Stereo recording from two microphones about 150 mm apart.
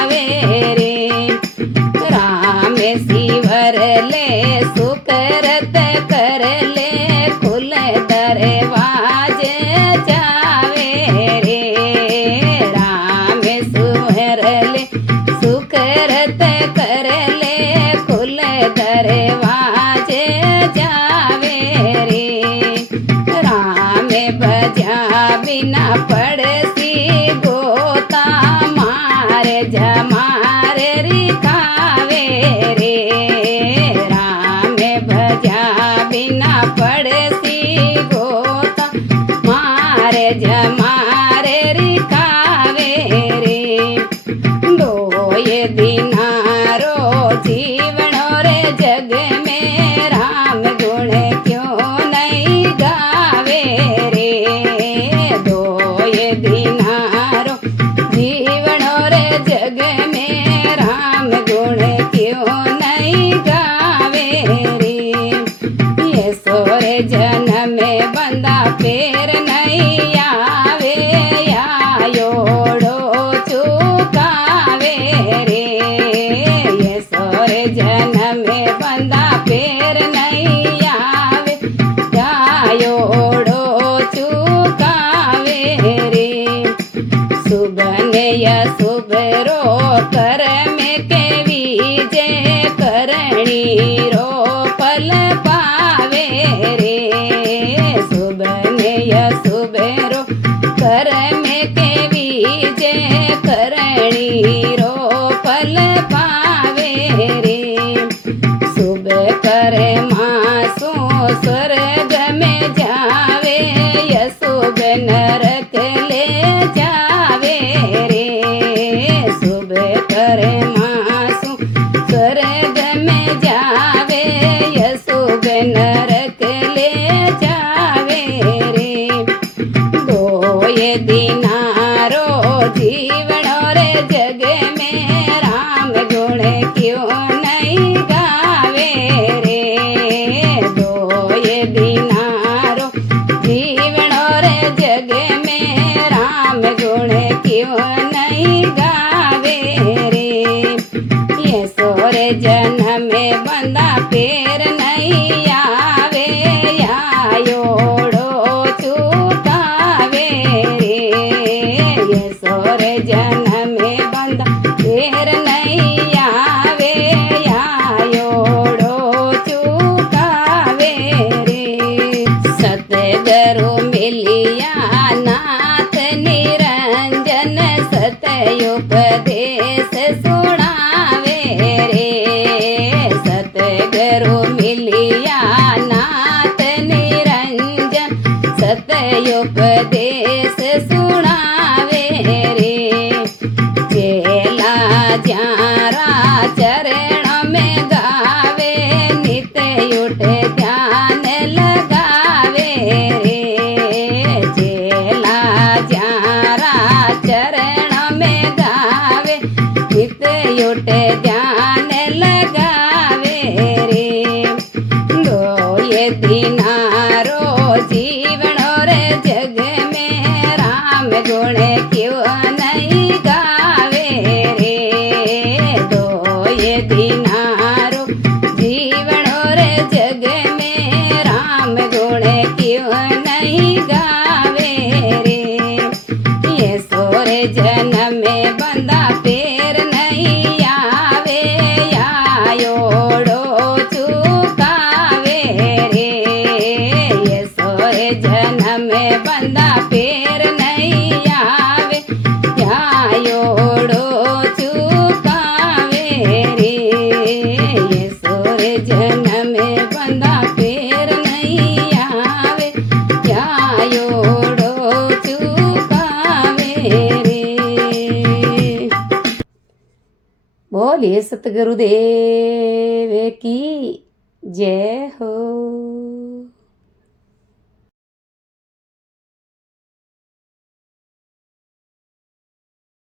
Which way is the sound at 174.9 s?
20° right (ahead or behind).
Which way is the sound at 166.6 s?
20° right (ahead or behind).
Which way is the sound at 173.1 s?
20° right (ahead or behind).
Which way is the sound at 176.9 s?
20° right (ahead or behind).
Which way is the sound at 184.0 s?
20° right (ahead or behind).